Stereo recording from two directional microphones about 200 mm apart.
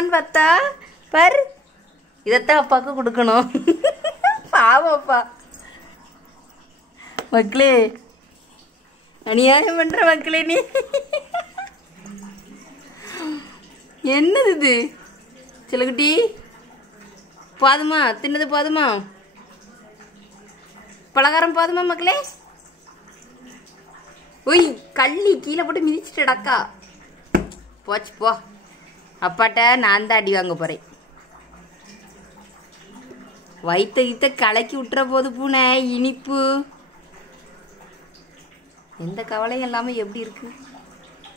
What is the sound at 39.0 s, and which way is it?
Speech, 20° left (ahead or behind).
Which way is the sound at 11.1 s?
25° left (ahead or behind).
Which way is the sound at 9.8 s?
Centre (ahead or behind).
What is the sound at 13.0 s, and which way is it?
Gasp, 20° left (ahead or behind).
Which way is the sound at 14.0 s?
20° left (ahead or behind).